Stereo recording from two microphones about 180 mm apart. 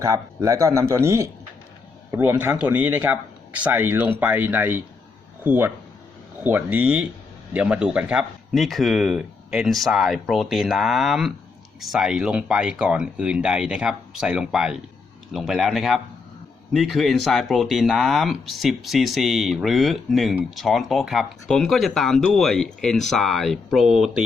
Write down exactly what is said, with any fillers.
ครับแล้วก็นำตัวนี้รวมทั้งตัวนี้นะครับใส่ลงไปในขวดขวดนี้เดี๋ยวมาดูกันครับนี่คือเอนไซม์โปรตีนน้ำใส่ลงไปก่อนอื่นใดนะครับใส่ลงไปลงไปแล้วนะครับนี่คือเอนไซม์โปรตีนน้ำสิบซีซีหรือหนึ่งช้อนโต๊ะครับผมก็จะตามด้วยเอนไซม์โปรตีน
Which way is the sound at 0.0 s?
15° right (ahead or behind).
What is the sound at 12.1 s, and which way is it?
Speech, 5° right (ahead or behind).